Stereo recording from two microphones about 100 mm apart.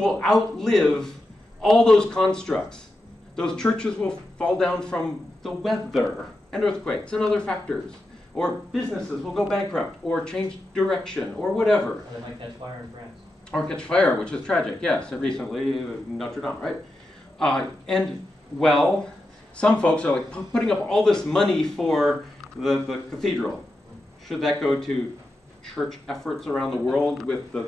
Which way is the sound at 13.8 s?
10° left (ahead or behind).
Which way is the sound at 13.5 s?
10° left (ahead or behind).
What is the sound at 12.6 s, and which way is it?
Speech, 40° right (ahead or behind).